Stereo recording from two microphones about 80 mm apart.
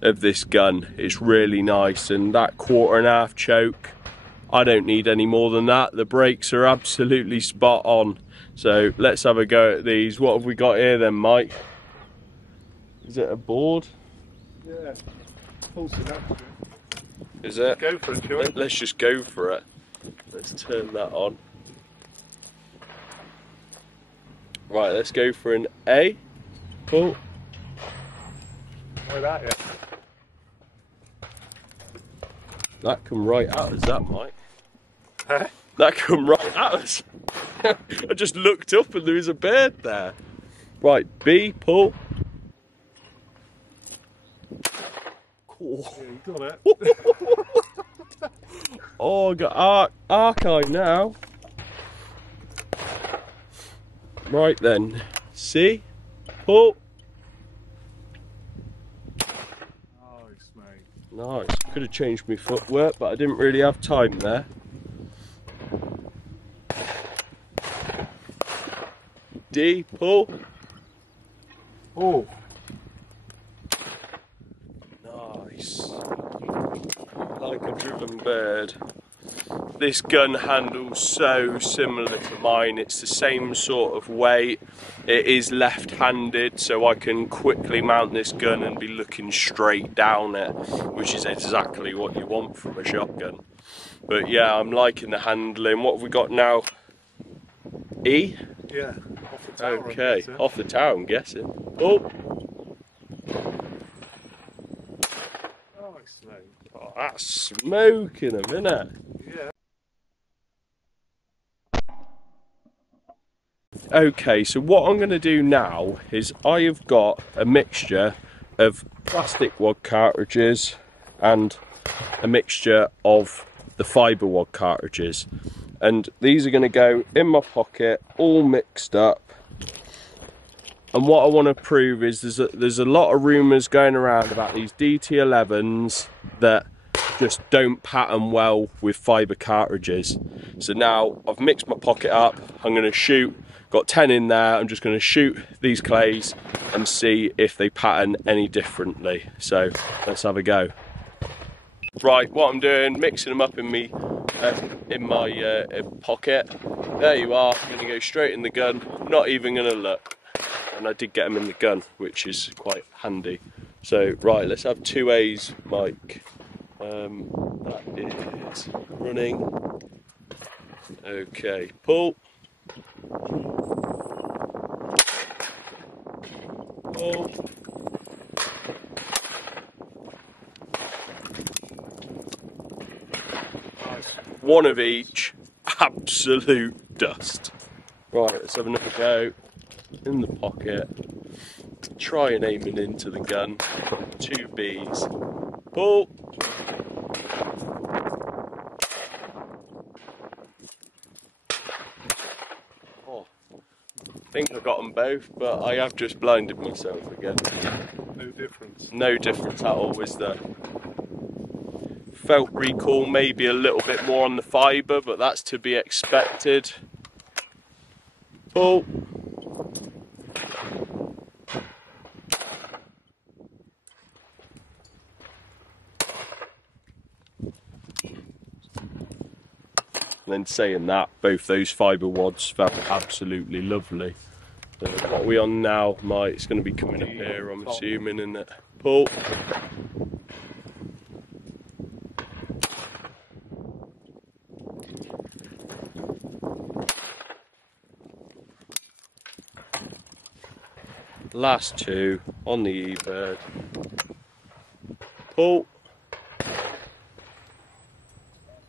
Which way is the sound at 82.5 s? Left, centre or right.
Centre.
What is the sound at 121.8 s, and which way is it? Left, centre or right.
Speech, right.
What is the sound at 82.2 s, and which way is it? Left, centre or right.
Speech, centre.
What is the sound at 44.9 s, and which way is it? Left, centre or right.
Gunshot, right.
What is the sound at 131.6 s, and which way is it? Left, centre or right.
Speech, centre.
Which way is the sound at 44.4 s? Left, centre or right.
Left.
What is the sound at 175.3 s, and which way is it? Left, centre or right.
Gunshot, right.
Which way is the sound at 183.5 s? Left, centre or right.
Left.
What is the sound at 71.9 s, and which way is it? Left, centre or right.
Speech, left.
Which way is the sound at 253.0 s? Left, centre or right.
Right.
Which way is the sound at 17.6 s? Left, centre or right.
Left.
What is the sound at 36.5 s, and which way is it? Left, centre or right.
A man's voice, centre.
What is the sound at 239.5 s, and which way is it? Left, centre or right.
Speech, right.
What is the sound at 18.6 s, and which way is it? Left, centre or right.
Speech, centre.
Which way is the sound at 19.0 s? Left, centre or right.
Left.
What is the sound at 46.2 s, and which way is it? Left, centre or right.
Speech, left.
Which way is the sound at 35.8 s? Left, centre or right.
Centre.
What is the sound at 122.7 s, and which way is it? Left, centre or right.
Speech, centre.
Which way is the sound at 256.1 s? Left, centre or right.
Right.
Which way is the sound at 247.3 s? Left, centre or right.
Right.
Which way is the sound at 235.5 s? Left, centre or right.
Centre.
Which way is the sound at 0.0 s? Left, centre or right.
Centre.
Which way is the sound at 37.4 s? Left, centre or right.
Right.